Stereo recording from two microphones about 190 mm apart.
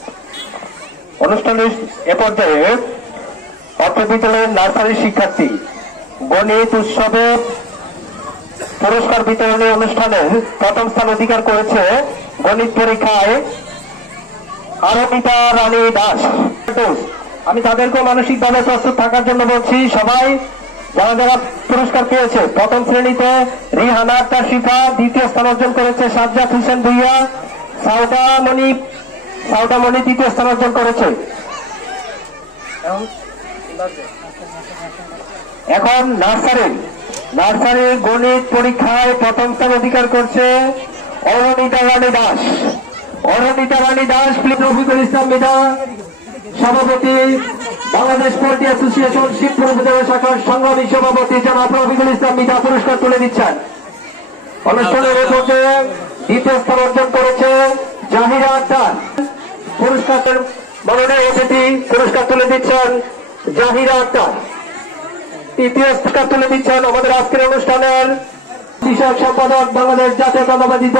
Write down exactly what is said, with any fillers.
অনুষ্ঠানের এ পর্যায়ে অত্র বিদ্যালয়ের নার্সারির শিক্ষার্থী গণিত উৎসবে পুরস্কার বিতরণী অনুষ্ঠানের প্রথম স্থান অধিকার করেছে গণিত পরীক্ষায় আরবিতা রানী দাস। আমি তাদেরকেও মানসিকভাবে প্রস্তুত থাকার জন্য বলছি, সবাই যারা যারা পুরস্কার পেয়েছে। প্রথম শ্রেণীতে রিহানা আক্তার শিফা দ্বিতীয় স্থান অর্জন করেছে, সাজ্জাদ হোসেন ভুইয়া, সাউদামণি সাউদামণি তৃতীয় স্থান অর্জন করেছে। এখন নার্সারি নার্সারির গণিত পরীক্ষায় প্রথম স্থান অধিকার করছে অরুণিতা রানী দাস। অরুণিতা রানী দাস রফিকুল ইসলাম মিদা, সভাপতি বাংলাদেশ পোল্ট্রি অ্যাসোসিয়েশন শিবপুর উপজেলা শাখার সংগ্রামী সভাপতি জনাব রফিকুল ইসলাম মিদা পুরস্কার তুলে দিচ্ছেন। অনুষ্ঠানের পর্যায়ে দ্বিতীয় স্থান অর্জন করেছে জাহিরা আক্তার। পুরস্কারের মনোনয়ন অতিথি পুরস্কার তুলে দিচ্ছেন জাহিরা আক্তার। তৃতীয় পুরস্কার তুলে দিচ্ছেন আমাদের আজকের অনুষ্ঠানের বিষয়ক সম্পাদক বাংলাদেশ জাতীয়তাবাদী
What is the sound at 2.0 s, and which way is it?
A man's voice, 35° left (ahead or behind).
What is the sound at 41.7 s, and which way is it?
A man's voice, 50° left (ahead or behind).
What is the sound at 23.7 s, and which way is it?
A man's voice, 35° left (ahead or behind).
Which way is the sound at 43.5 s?
55° left (ahead or behind).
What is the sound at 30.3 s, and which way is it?
Speech, 25° left (ahead or behind).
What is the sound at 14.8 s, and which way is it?
A man's voice, 35° left (ahead or behind).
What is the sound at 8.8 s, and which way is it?
A man's voice, 35° left (ahead or behind).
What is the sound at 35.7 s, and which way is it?
A man's voice, 40° left (ahead or behind).